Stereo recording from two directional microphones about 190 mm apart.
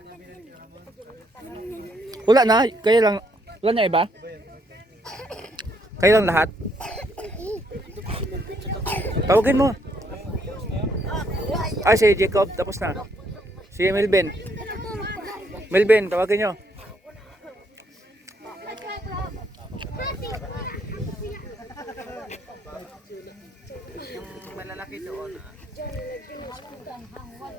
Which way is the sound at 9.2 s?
10° right (ahead or behind).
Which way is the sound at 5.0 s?
5° left (ahead or behind).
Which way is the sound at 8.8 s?
10° left (ahead or behind).